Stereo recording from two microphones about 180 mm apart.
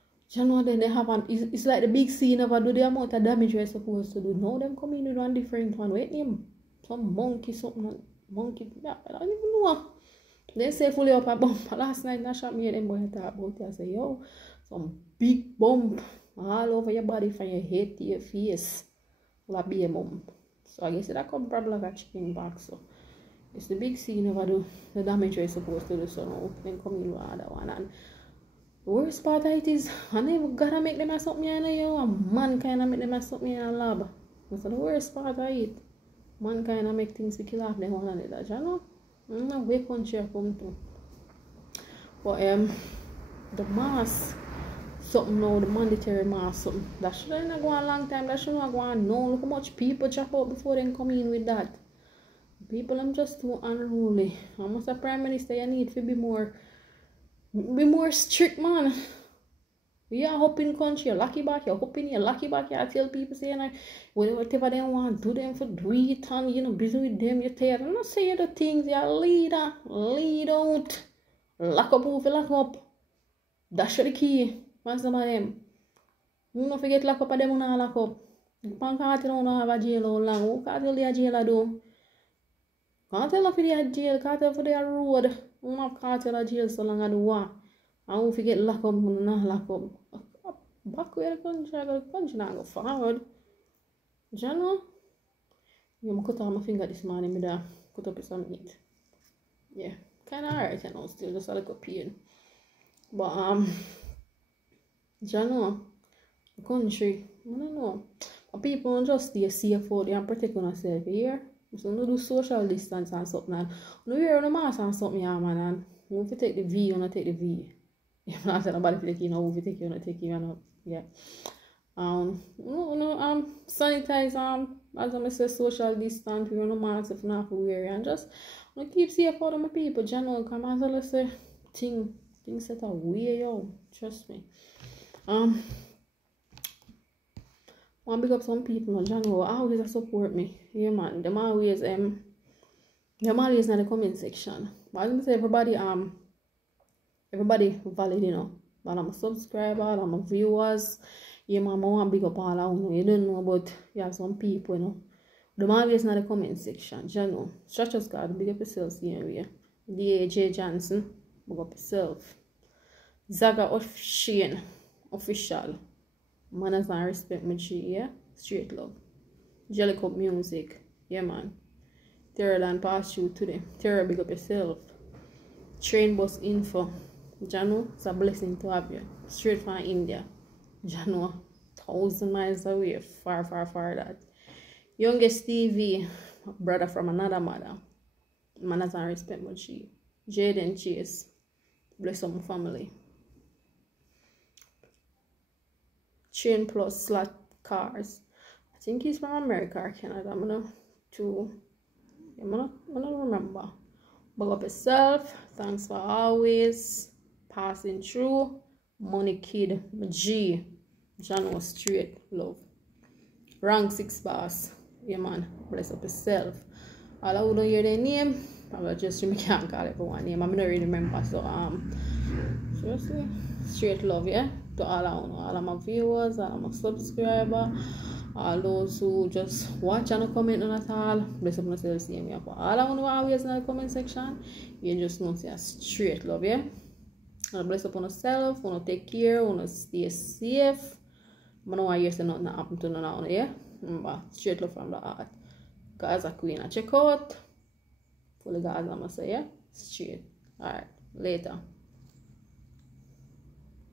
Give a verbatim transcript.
You know, then they have an, it's, it's like the big C never do the amount of damage they're supposed to do. Now them come in with one different one. Wait name. Some monkey something. Monkey. Yeah, I don't even know. They say fully up a bump. Last night I shot me and them boy talk about it. I say, yo, some big bump all over your body from your head to your face. Like be a bump. So I guess that come probably like a chicken box. So it's the big C never do the damage they're supposed to do. So now then come in with the other one. And the worst part of it is, I never gotta make them mess up me and you. And mankind make them mess up me in a lab. That's the worst part of it. Mankind make things to kill off them one another. You know? I don't know where country I come to. But um, the mask, something now, the mandatory mask, something. That shouldn't go a long time. That shouldn't go on now. Look how much people drop out before they come in with that. People, I'm just too unruly. Almost a prime minister, you need to be more. Be more strict, man. We are hoping country, you're lucky back, you're hoping you're lucky back. You tell people saying, whatever they want, do them for do it, and you know, busy with them, you tell. I'm not saying the things, you're a leader, lead out, lock up, move, lock up. That's the key. What's some of them? You don't forget lock up, and them will not lock up. You can't tell you have a jail all long. Who can't tell you a jail do? Can't tell you for the jail, can't tell for the road. I don't have to jail so long as I do. I don't forget lock up, not lock up. Back where the country, the country not go forward. Do you know? Yeah, I cut off my finger this morning, I cut up some meat. Yeah, kind of alright, you know, still just a little pain. But, um, do you know? The country, I don't know. But people just stay safe out there and protect themselves here. So we do social distance and something and we wear the mask and something, yeah, man, and if you take the V, you don't take the V. If not tell nobody to take you, no, if you take you, you don't take you, you know, yeah. Um, no, no, um, sanitize, um, as I say, social distance, we wear the mask if not wear and just you know, keep safe for my people, you know, come as I say, thing, things set away, yo, trust me. Um, I want to big up some people, you know, always support me. Yeah, man. Them always, um, them always in the comment section. But as I say, everybody, um, everybody valid, you know. But I'm a subscriber, I'm a viewers. Yeah, man, I want to big up all I know. You don't know, but you have some people, you know. Them always in the comment section, you know. Stretchers God, big up yourself, yeah. D A J Johnson, big up yourself. Zaga Shane, official. Manners and respect me, yeah? Straight love. Jelly Cup music. Yeah, man. Terror and pass through today. Terror, big up yourself. Train bus info. Jano, it's a blessing to have you. Straight from India. Jano, thousand miles away. Far, far, far that. Youngest T V. Brother from another mother. Manners and respect me, Jaden Chase. Bless up my family. Chain Plus Slot Cars. I think he's from America or Canada. I'm gonna to I'm gonna, I'm gonna remember. Bug up yourself. Thanks for always passing through. Money Kid G. John was straight love. Rank six boss. Yeah, man. Bless up yourself. All I wouldn't hear their name. I just me can't call everyone name. I'm not really remember. So um seriously, straight love, yeah. To all I know, all of my viewers, all of my subscribers, all those who just watch and comment on it all. Bless up myself, see me up. All I know always in the comment section. You just know say a straight love, yeah. And bless up on yourself, wanna take care, wanna stay safe. I don't want to hear say nothing happen to no now, yeah. Remember, straight love from the heart. Gaza Queen, I check out. Fully Gaza, I'm gonna say, yeah. Straight. Alright, later.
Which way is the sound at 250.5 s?
20° left (ahead or behind).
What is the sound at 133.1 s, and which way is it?
A woman's voice, 20° left (ahead or behind).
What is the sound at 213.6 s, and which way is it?
A woman's voice, 20° left (ahead or behind).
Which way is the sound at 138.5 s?
20° left (ahead or behind).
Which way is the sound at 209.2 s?
10° left (ahead or behind).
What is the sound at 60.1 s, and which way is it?
A woman's voice, 20° left (ahead or behind).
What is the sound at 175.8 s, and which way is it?
A woman's voice, 15° left (ahead or behind).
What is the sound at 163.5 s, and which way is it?
A woman's voice, 15° left (ahead or behind).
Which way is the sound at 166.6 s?
15° left (ahead or behind).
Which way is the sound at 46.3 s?
20° left (ahead or behind).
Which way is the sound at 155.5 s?
15° left (ahead or behind).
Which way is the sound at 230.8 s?
25° left (ahead or behind).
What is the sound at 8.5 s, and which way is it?
A woman's voice, 20° left (ahead or behind).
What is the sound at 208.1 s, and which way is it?
Speech, 45° right (ahead or behind).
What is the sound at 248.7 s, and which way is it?
Speech, 25° left (ahead or behind).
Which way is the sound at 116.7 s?
20° left (ahead or behind).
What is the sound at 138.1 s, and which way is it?
A woman's voice, 20° left (ahead or behind).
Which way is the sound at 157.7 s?
20° left (ahead or behind).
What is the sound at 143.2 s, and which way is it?
Speech, 20° left (ahead or behind).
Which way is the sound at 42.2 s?
20° left (ahead or behind).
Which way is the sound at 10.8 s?
20° left (ahead or behind).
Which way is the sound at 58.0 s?
25° left (ahead or behind).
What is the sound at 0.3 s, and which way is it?
A woman's voice, 20° left (ahead or behind).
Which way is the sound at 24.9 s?
20° left (ahead or behind).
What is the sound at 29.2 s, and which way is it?
A woman's voice, 15° left (ahead or behind).